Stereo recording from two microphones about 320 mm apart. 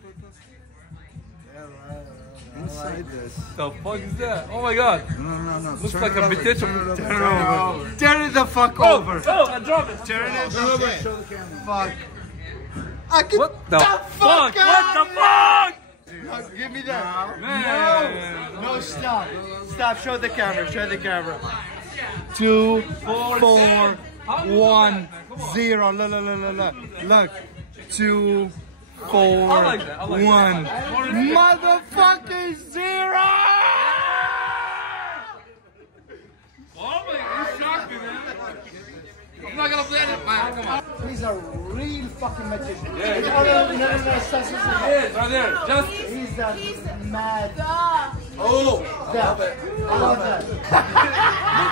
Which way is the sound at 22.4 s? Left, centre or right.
Right.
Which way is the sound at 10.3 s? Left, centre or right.
Right.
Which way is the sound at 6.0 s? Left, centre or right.
Centre.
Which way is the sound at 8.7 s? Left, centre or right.
Centre.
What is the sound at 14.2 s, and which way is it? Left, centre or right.
A man's voice, centre.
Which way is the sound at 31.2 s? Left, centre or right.
Right.